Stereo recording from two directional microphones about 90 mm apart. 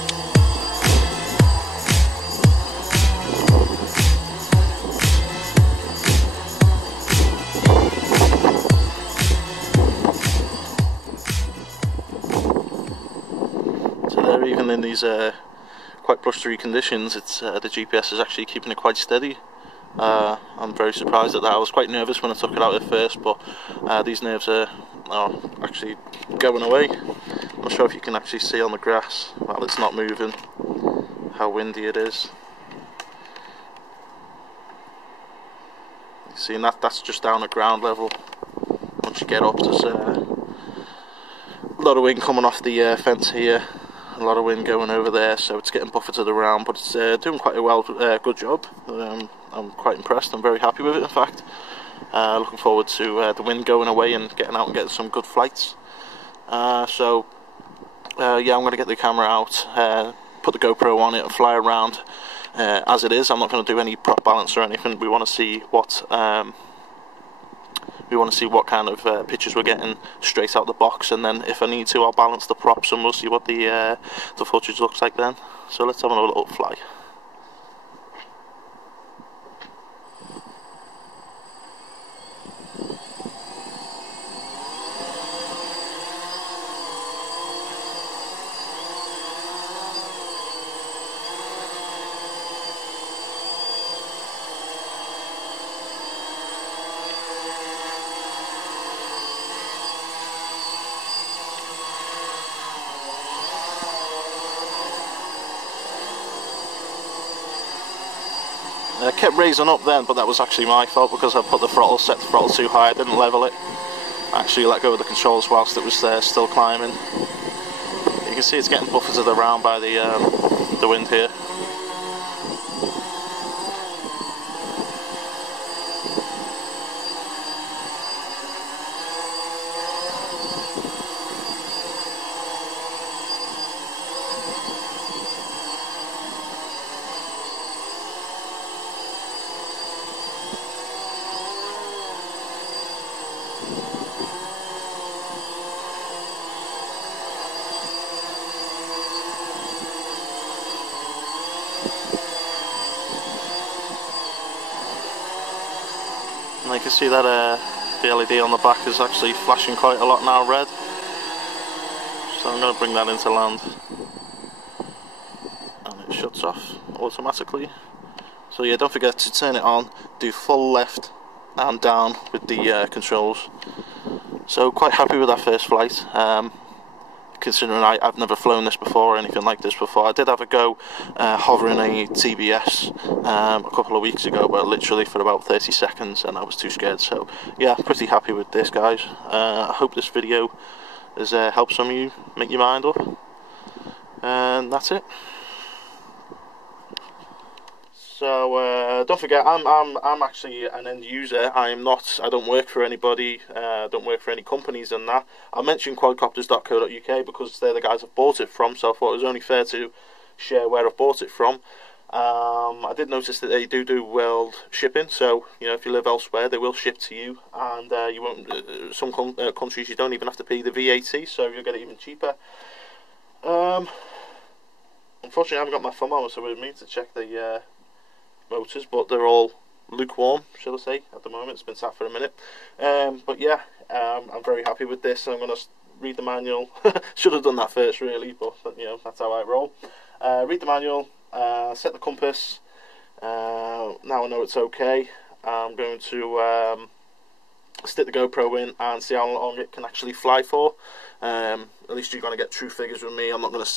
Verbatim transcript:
Even in these uh, quite blustery conditions, it's uh, the G P S is actually keeping it quite steady. Uh, I'm very surprised at that. I was quite nervous when I took it out at first, but uh, these nerves are, are actually going away. I'm not sure if you can actually see on the grass while it's not moving how windy it is. You see, that that's just down at ground level. Once you get up, there's uh, a lot of wind coming off the uh, fence here. A lot of wind going over there, so it's getting buffeted around, but it's uh, doing quite a well, uh, good job. Um, I'm quite impressed. I'm very happy with it. In fact, uh, looking forward to uh, the wind going away and getting out and getting some good flights. Uh, so, uh, yeah, I'm going to get the camera out, uh, put the GoPro on it, and fly around uh, as it is. I'm not going to do any prop balance or anything. We want to see what. Um, We want to see what kind of uh, pictures we're getting straight out the box, and then if I need to, I'll balance the props and we'll see what the uh, the footage looks like then. So let's have another little fly. I uh, kept raising up then, but that was actually my fault because I put the throttle, set the throttle too high. I didn't level it. I actually let go of the controls whilst it was uh, still climbing. You can see it's getting buffeted around by the um, the wind here. And you can see that uh, the L E D on the back is actually flashing quite a lot now red. So I'm going to bring that into land. And it shuts off automatically. So yeah, don't forget to turn it on, do full left and down with the uh, controls. So quite happy with that first flight. Um, considering I, I've never flown this before or anything like this before. I did have a go uh, hovering a T B S um, a couple of weeks ago, but literally for about thirty seconds, and I was too scared. So yeah, pretty happy with this, guys. uh, I hope this video has uh, helped some of you make your mind up, and that's it. So uh, don't forget, I'm I'm I'm actually an end user. I'm not. I don't work for anybody. Uh, don't work for any companies and that. I mentioned quadcopters dot co dot U K because they're the guys I've bought it from. So I thought it was only fair to share where I've bought it from. Um, I did notice that they do do world shipping. So you know, if you live elsewhere, they will ship to you, and uh, you won't. Uh, some com uh, countries you don't even have to pay the V A T, so you'll get it even cheaper. Um, unfortunately, I haven't got my thumb on, so we need to check the. Uh, motors, but they're all lukewarm, shall I say, at the moment. It's been sat for a minute, um, but yeah, um, I'm very happy with this. I'm going to read the manual. Should have done that first really, but, but you know, that's how I roll. Uh, read the manual, uh, set the compass. Uh, now I know it's okay. I'm going to um, stick the GoPro in and see how long it can actually fly for. Um, at least you're going to get true figures with me. I'm not going to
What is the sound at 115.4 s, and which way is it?
Speech, 30° right (ahead or behind).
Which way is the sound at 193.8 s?
30° right (ahead or behind).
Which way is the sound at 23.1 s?
10° right (ahead or behind).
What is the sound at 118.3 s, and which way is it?
Speech, 30° right (ahead or behind).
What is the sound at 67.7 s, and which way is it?
Speech, 20° right (ahead or behind).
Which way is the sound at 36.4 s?
5° right (ahead or behind).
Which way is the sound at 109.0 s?
30° right (ahead or behind).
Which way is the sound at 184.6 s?
30° right (ahead or behind).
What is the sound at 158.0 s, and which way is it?
Speech, 25° right (ahead or behind).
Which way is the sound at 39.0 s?
10° right (ahead or behind).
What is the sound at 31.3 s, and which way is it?
Speech, 5° right (ahead or behind).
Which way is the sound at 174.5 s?
25° right (ahead or behind).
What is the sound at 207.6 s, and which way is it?
Speech, 15° left (ahead or behind).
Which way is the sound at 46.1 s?
15° right (ahead or behind).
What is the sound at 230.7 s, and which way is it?
Speech, 10° left (ahead or behind).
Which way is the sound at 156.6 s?
25° right (ahead or behind).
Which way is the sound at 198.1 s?
20° left (ahead or behind).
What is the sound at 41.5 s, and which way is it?
Speech, 15° right (ahead or behind).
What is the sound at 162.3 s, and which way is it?
Speech, 30° right (ahead or behind).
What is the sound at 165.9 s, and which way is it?
Speech, 20° right (ahead or behind).